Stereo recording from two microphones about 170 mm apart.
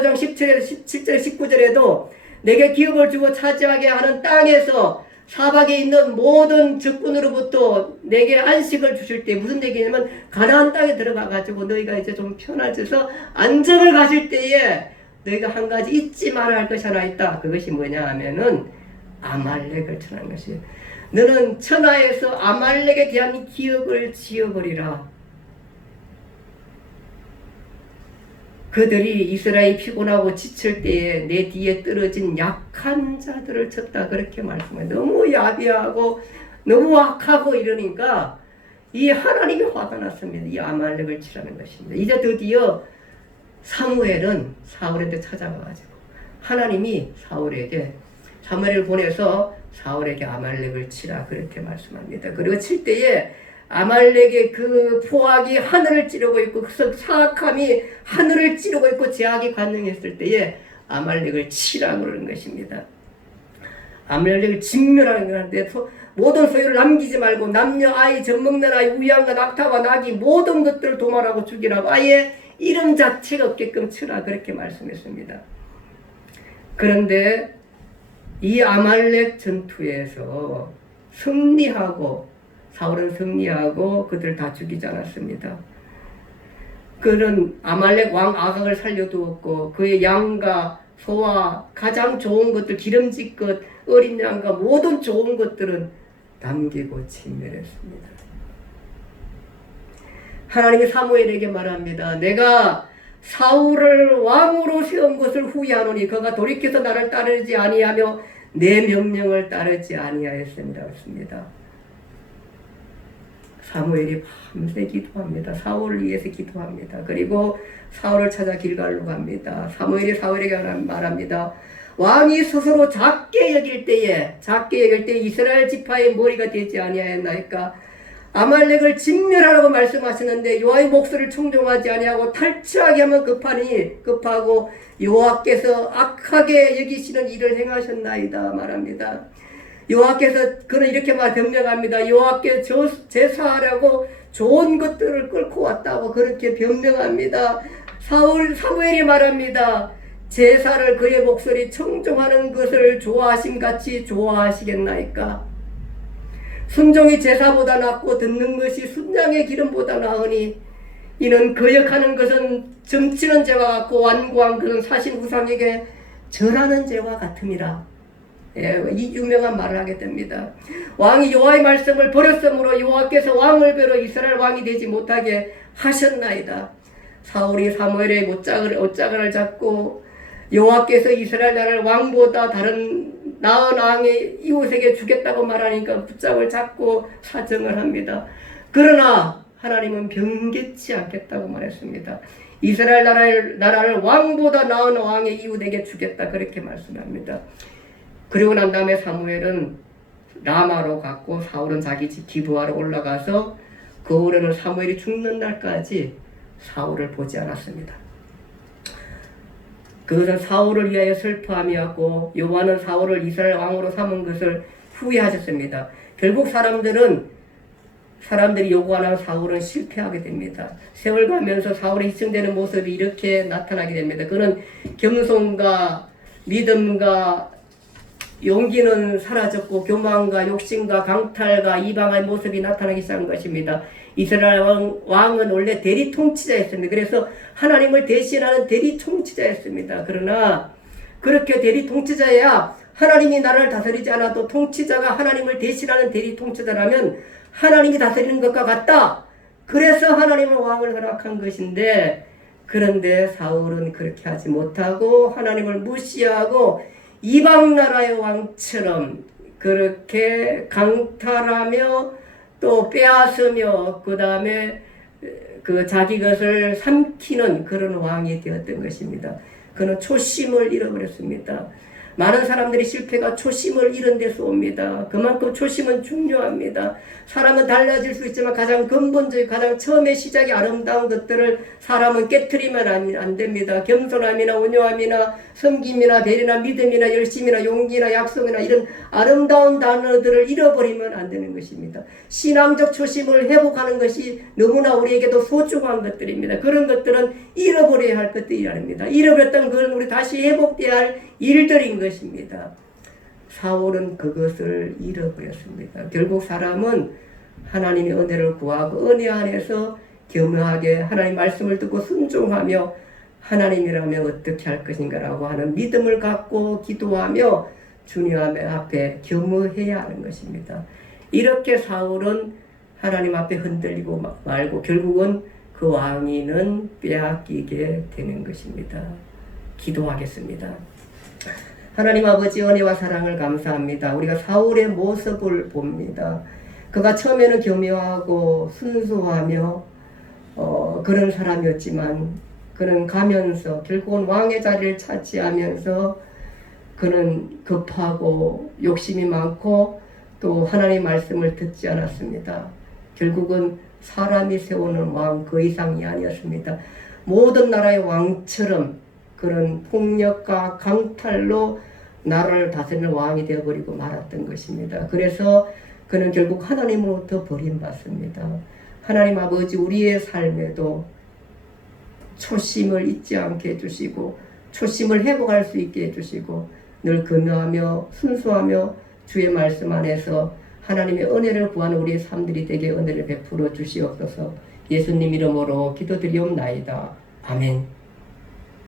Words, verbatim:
장 십 절, 십 절 십구 절에도 내게 기업을 주고 차지하게 하는 땅에서 사박에 있는 모든 적군으로부터 내게 안식을 주실 때, 무슨 얘기냐면 가나안 땅에 들어가 가지고 너희가 이제 좀 편해져서 안정을 가질 때에 너희가 한 가지 잊지 말아야 할 것이 하나 있다. 그것이 뭐냐 하면은 아말렉을 쳐는 것이에요. 너는 천하에서 아말렉에 대한 기억을 지어버리라. 그들이 이스라엘이 피곤하고 지칠 때에 내 뒤에 떨어진 약한 자들을 쳤다. 그렇게 말씀해요. 너무 야비하고 너무 악하고 이러니까 이 하나님이 화가 났습니다. 이 아말렉을 치라는 것입니다. 이제 드디어 사무엘은 사울에게 찾아가가지고 하나님이 사울에게 사무엘을 보내서 사울에게 아말렉을 치라. 그렇게 말씀합니다. 그리고 칠 때에 아말렉의 그 포악이 하늘을 찌르고 있고 그 사악함이 하늘을 찌르고 있고 제약이 관능했을 때에 아말렉을 치라고 그러는 것입니다. 아말렉을 진멸하는 건데 모든 소유를 남기지 말고 남녀 아이 젖먹는 아이 우양과 낙타와 나귀 모든 것들을 도말하고 죽이라고 아예 이름 자체가 없게끔 치라. 그렇게 말씀했습니다. 그런데 이 아말렉 전투에서 승리하고 사울은 승리하고 그들을 다 죽이지 않았습니다. 그는 아말렉 왕 아각을 살려두었고 그의 양과 소와 가장 좋은 것들, 기름진 것, 어린 양과 모든 좋은 것들은 남기고 진멸했습니다. 하나님이 사무엘에게 말합니다. 내가 사울을 왕으로 세운 것을 후회하노니 그가 돌이켜서 나를 따르지 아니하며 내 명령을 따르지 아니하였습니다. 그렇습니다. 사무엘이 밤새 기도합니다. 사울을 위해서 기도합니다. 그리고 사울을 찾아 길갈로 갑니다. 사무엘이 사울에게 말합니다. 왕이 스스로 작게 여길 때에 작게 여길 때 이스라엘 지파의 머리가 되지 아니하였나이까? 아말렉을 진멸하라고 말씀하시는데 여호와의 목소리를 청종하지 아니하고 탈취하게 하면 급하니 급하고 여호와께서 악하게 여기시는 일을 행하셨나이다 말합니다. 여호와께서 그는 이렇게 말 변명합니다. 여호와께 제사하라고 좋은 것들을 끌고 왔다고 그렇게 변명합니다. 사울 사무엘이 말합니다. 제사를 그의 목소리 청종하는 것을 좋아하심같이 좋아하시겠나이까? 순종이 제사보다 낫고 듣는 것이 순양의 기름보다 나으니 이는 거역하는 것은 점치는 죄와 같고 완고한 것은 사신 우상에게 절하는 죄와 같음이라. 예, 이 유명한 말을 하게 됩니다. 왕이 여호와의 말씀을 버렸으므로 여호와께서 왕을 베러 이스라엘 왕이 되지 못하게 하셨나이다. 사울이 사무엘의 옷자락을, 옷자락을 잡고 여호와께서 이스라엘 나라를 왕보다 다른 나은 왕의 이웃에게 주겠다고 말하니까 붙잡을 잡고 사정을 합니다. 그러나 하나님은 변개치 않겠다고 말했습니다. 이스라엘 나라를, 나라를 왕보다 나은 왕의 이웃에게 주겠다 그렇게 말씀합니다. 그리고 난 다음에 사무엘은 라마로 갔고 사울은 자기 집 기브아로 올라가서 그 후로는 사무엘이 죽는 날까지 사울을 보지 않았습니다. 그것은 사울을 위하여 슬퍼함이었고 여호와는 사울을 이스라엘 왕으로 삼은 것을 후회하셨습니다. 결국 사람들은 사람들이 요구하는 사울은 실패하게 됩니다. 세월 가면서 사울의 희생되는 모습이 이렇게 나타나게 됩니다. 그는 겸손과 믿음과 용기는 사라졌고 교만과 욕심과 강탈과 이방의 모습이 나타나기 시작한 것입니다. 이스라엘 왕, 왕은 원래 대리 통치자였습니다. 그래서 하나님을 대신하는 대리 통치자였습니다. 그러나 그렇게 대리 통치자야 하나님이 나라를 다스리지 않아도 통치자가 하나님을 대신하는 대리 통치자라면 하나님이 다스리는 것과 같다. 그래서 하나님은 왕을 허락한 것인데, 그런데 사울은 그렇게 하지 못하고 하나님을 무시하고 이방 나라의 왕처럼 그렇게 강탈하며 또 빼앗으며 그 다음에 그 자기 것을 삼키는 그런 왕이 되었던 것입니다. 그는 초심을 잃어버렸습니다. 많은 사람들이 실패가 초심을 잃은 데서 옵니다. 그만큼 초심은 중요합니다. 사람은 달라질 수 있지만 가장 근본적인 가장 처음에 시작이 아름다운 것들을 사람은 깨트리면 안, 안 됩니다. 겸손함이나 온유함이나 섬김이나 배려나 믿음이나 열심이나 용기나 약속이나 이런 아름다운 단어들을 잃어버리면 안 되는 것입니다. 신앙적 초심을 회복하는 것이 너무나 우리에게도 소중한 것들입니다. 그런 것들은 잃어버려야 할 것들이 아닙니다. 잃어버렸던 그건 우리 다시 회복돼야 할 일들인 것입니다. 사울은 그것을 잃어버렸습니다. 결국 사람은 하나님의 은혜를 구하고 은혜 안에서 겸허하게 하나님 말씀을 듣고 순종하며 하나님이라면 어떻게 할 것인가라고 하는 믿음을 갖고 기도하며 주님 앞에 겸허해야 하는 것입니다. 이렇게 사울은 하나님 앞에 흔들리고 말고 결국은 그 왕위는 빼앗기게 되는 것입니다. 기도하겠습니다. 하나님 아버지 은혜와 사랑을 감사합니다. 우리가 사울의 모습을 봅니다. 그가 처음에는 겸허하고 순수하며 어, 그런 사람이었지만 그는 가면서 결국은 왕의 자리를 차지하면서 그는 급하고 욕심이 많고 또 하나님의 말씀을 듣지 않았습니다. 결국은 사람이 세우는 왕 그 이상이 아니었습니다. 모든 나라의 왕처럼 그런 폭력과 강탈로 나라를 다스리는 왕이 되어버리고 말았던 것입니다. 그래서 그는 결국 하나님으로부터 버림받습니다. 하나님 아버지 우리의 삶에도 초심을 잊지 않게 해주시고 초심을 회복할 수 있게 해주시고 늘 겸허하며 순수하며 주의 말씀 안에서 하나님의 은혜를 구하는 우리의 삶들이 되게 은혜를 베풀어 주시옵소서. 예수님 이름으로 기도드리옵나이다. 아멘.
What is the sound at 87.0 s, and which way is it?
A woman's voice, 60° right (ahead or behind).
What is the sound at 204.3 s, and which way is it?
A man's voice, 55° right (ahead or behind).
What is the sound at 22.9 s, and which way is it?
Speech, 55° right (ahead or behind).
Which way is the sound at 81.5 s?
55° right (ahead or behind).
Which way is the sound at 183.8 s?
60° right (ahead or behind).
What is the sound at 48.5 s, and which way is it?
A woman's voice, 55° right (ahead or behind).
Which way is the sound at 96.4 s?
60° right (ahead or behind).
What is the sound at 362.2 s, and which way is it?
Speech, 55° right (ahead or behind).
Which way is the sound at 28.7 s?
55° right (ahead or behind).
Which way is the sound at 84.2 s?
60° right (ahead or behind).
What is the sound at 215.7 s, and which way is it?
Speech, 60° right (ahead or behind).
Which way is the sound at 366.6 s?
60° right (ahead or behind).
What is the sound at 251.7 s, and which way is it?
Speech, 55° right (ahead or behind).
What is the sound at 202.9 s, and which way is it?
A man's voice, 60° right (ahead or behind).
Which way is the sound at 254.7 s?
60° right (ahead or behind).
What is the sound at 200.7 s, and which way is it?
A man's voice, 55° right (ahead or behind).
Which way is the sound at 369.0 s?
60° right (ahead or behind).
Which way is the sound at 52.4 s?
60° right (ahead or behind).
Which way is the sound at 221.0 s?
55° right (ahead or behind).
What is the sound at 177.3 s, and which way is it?
Speech, 55° right (ahead or behind).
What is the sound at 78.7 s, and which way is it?
A woman's voice, 60° right (ahead or behind).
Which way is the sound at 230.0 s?
60° right (ahead or behind).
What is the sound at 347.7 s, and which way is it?
Speech, 55° right (ahead or behind).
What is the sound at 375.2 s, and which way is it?
Speech, 60° right (ahead or behind).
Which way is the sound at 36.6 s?
55° right (ahead or behind).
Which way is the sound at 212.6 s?
60° right (ahead or behind).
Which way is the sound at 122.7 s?
60° right (ahead or behind).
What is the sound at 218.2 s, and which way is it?
Speech, 60° right (ahead or behind).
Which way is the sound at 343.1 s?
60° right (ahead or behind).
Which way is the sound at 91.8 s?
55° right (ahead or behind).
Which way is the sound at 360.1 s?
60° right (ahead or behind).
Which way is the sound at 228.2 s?
55° right (ahead or behind).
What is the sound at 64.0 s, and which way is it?
A man's voice, 55° right (ahead or behind).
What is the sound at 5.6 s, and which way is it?
A woman's voice, 55° right (ahead or behind).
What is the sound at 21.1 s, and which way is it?
A woman's voice, 55° right (ahead or behind).